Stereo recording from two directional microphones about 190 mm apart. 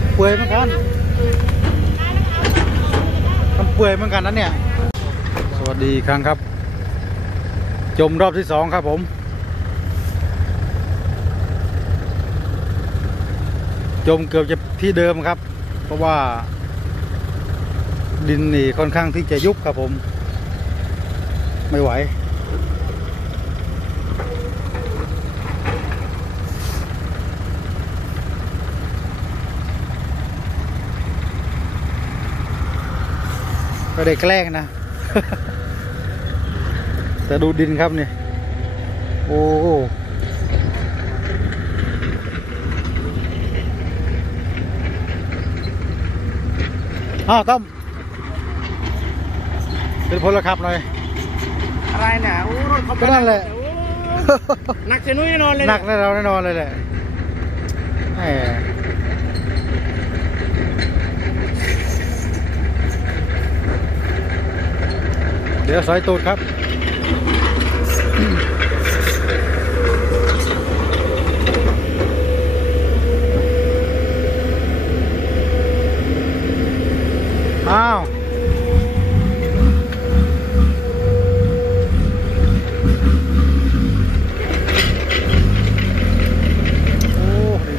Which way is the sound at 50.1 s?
5° right (ahead or behind).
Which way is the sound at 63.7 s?
55° left (ahead or behind).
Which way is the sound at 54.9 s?
45° left (ahead or behind).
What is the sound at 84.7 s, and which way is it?
Mechanisms, 45° left (ahead or behind).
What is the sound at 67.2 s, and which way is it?
Mechanisms, 25° left (ahead or behind).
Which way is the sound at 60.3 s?
55° left (ahead or behind).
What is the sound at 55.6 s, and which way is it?
Speech, 10° right (ahead or behind).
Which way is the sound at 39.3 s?
20° right (ahead or behind).